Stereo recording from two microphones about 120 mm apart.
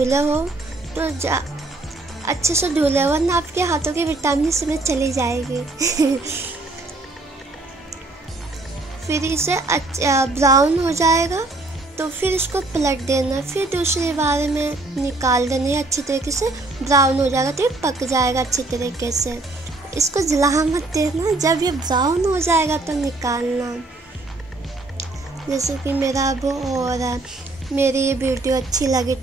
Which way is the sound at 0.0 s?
20° right (ahead or behind).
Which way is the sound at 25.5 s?
25° right (ahead or behind).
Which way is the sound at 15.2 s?
25° right (ahead or behind).